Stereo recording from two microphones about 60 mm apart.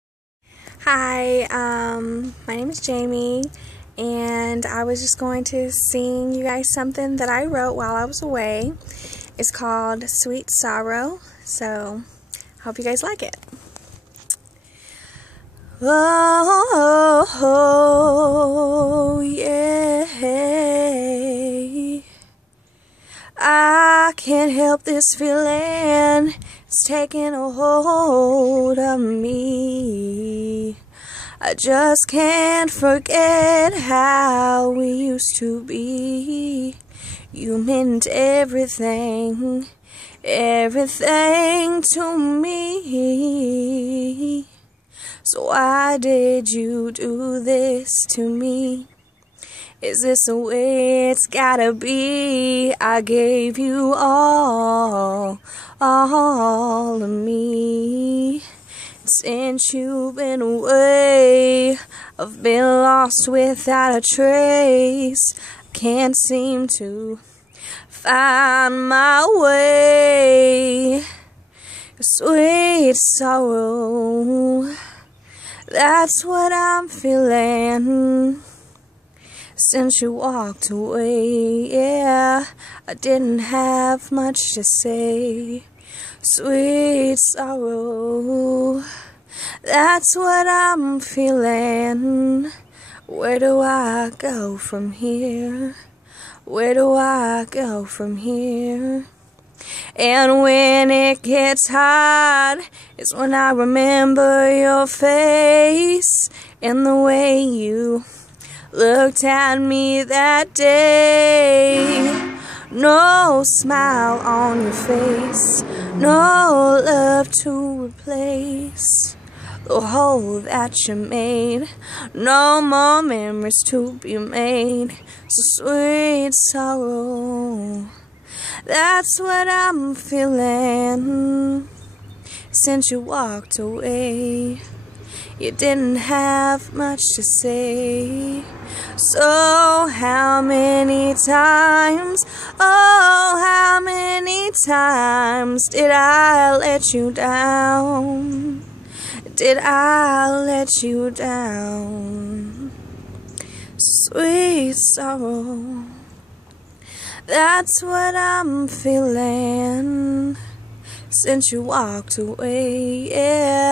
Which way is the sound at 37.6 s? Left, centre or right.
Right.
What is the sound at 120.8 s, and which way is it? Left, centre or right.
Music, right.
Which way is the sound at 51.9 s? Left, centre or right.
Right.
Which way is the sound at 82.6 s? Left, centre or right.
Right.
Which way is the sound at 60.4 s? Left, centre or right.
Right.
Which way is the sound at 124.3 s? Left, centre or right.
Centre.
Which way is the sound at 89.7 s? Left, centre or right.
Right.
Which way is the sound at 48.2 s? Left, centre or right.
Right.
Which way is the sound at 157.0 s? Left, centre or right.
Centre.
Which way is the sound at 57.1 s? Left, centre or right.
Centre.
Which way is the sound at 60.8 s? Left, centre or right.
Right.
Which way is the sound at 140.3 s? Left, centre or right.
Right.